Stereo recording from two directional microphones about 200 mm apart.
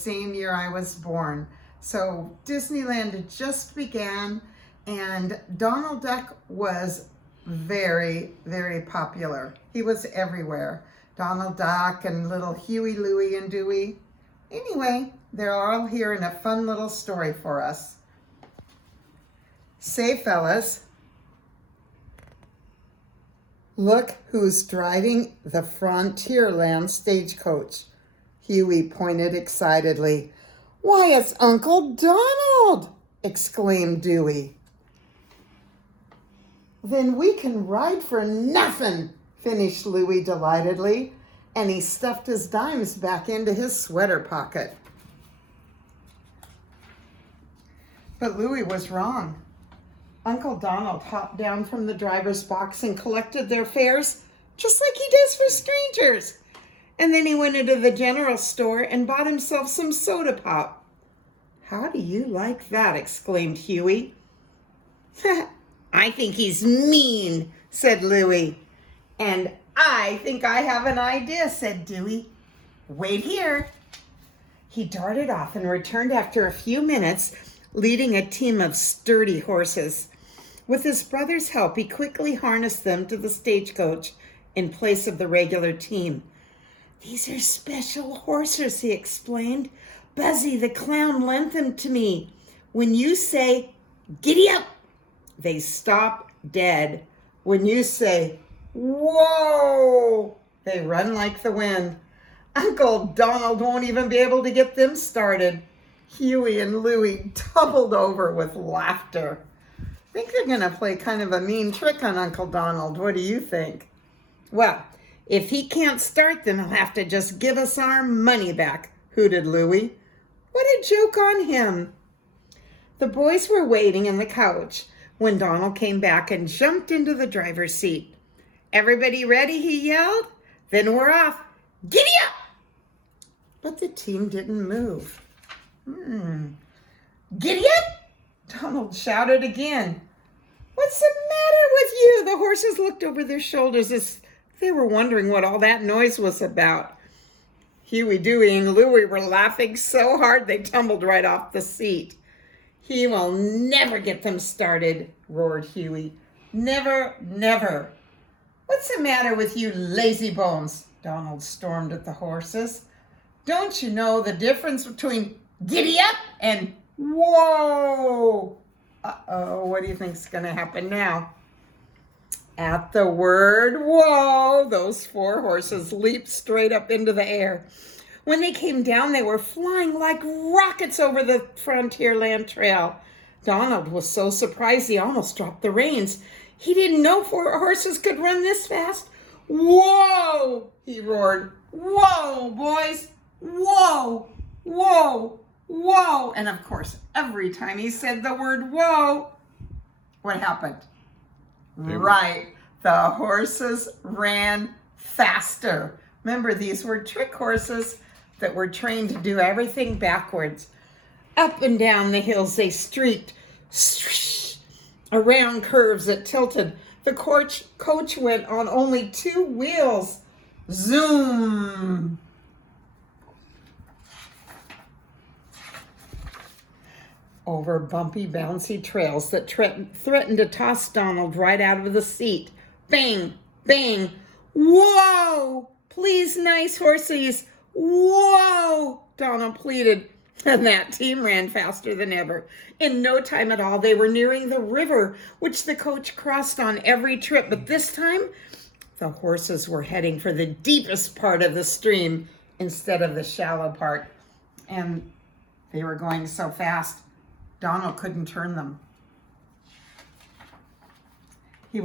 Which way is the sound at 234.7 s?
50° left (ahead or behind).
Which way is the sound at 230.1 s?
40° left (ahead or behind).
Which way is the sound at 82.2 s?
35° left (ahead or behind).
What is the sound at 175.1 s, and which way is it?
Speech, 55° left (ahead or behind).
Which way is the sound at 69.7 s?
5° left (ahead or behind).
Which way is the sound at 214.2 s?
30° left (ahead or behind).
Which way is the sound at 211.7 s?
30° left (ahead or behind).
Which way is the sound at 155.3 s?
10° left (ahead or behind).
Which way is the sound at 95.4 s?
30° left (ahead or behind).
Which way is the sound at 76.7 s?
30° left (ahead or behind).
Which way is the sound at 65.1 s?
30° left (ahead or behind).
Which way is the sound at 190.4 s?
15° left (ahead or behind).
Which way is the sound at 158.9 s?
Centre (ahead or behind).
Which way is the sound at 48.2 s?
Centre (ahead or behind).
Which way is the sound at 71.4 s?
Centre (ahead or behind).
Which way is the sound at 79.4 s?
35° left (ahead or behind).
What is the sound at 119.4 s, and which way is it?
A woman's voice, 30° left (ahead or behind).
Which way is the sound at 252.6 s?
10° left (ahead or behind).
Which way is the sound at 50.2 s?
10° left (ahead or behind).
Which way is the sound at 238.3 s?
45° left (ahead or behind).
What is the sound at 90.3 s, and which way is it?
Speech, 45° left (ahead or behind).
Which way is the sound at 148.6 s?
45° left (ahead or behind).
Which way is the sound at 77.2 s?
50° left (ahead or behind).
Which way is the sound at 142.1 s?
30° left (ahead or behind).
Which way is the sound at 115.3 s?
30° left (ahead or behind).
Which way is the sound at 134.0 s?
10° left (ahead or behind).